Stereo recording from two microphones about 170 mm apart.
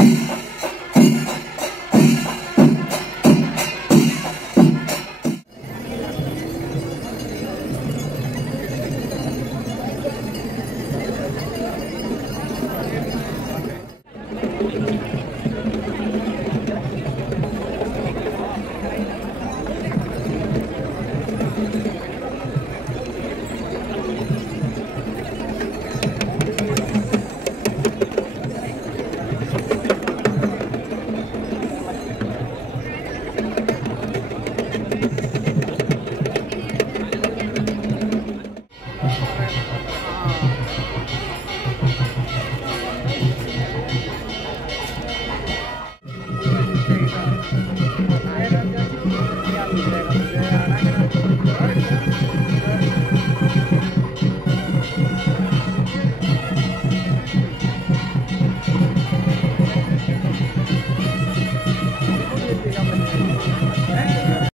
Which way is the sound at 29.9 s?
20° left (ahead or behind).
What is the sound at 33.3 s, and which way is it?
Music, 75° left (ahead or behind).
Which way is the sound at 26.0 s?
60° left (ahead or behind).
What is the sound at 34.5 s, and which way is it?
Vehicle, 75° left (ahead or behind).